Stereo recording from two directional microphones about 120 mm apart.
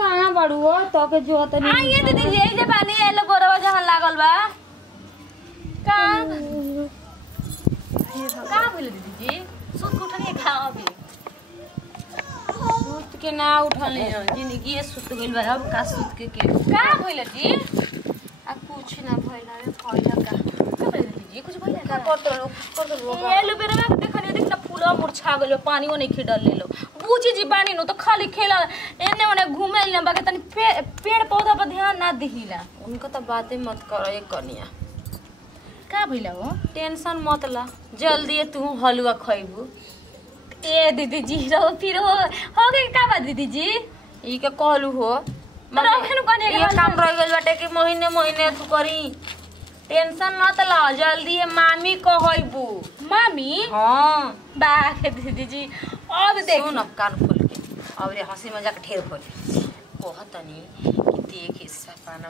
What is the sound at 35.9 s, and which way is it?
Speech, 5° right (ahead or behind).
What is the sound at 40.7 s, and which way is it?
Speech, 5° right (ahead or behind).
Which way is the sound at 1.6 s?
Centre (ahead or behind).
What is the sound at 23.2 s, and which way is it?
Speech, 10° right (ahead or behind).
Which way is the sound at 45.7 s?
Centre (ahead or behind).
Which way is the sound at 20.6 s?
65° left (ahead or behind).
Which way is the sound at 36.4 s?
5° left (ahead or behind).